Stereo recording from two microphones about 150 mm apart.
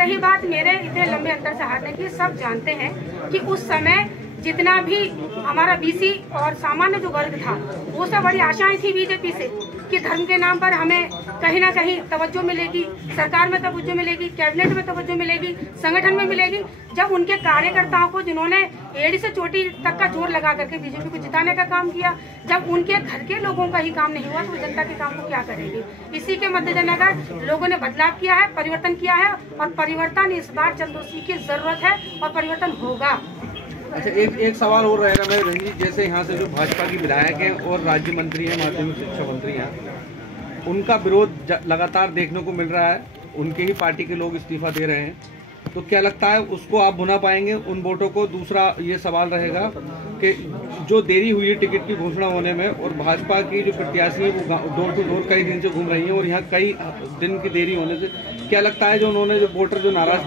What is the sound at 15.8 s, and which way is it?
A woman's voice, 5° left (ahead or behind).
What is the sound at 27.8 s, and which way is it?
A woman's voice, 5° left (ahead or behind).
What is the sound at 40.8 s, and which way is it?
Speech, 60° left (ahead or behind).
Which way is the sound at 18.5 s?
5° left (ahead or behind).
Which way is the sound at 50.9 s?
55° left (ahead or behind).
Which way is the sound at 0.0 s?
5° left (ahead or behind).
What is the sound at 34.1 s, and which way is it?
Speech, 60° left (ahead or behind).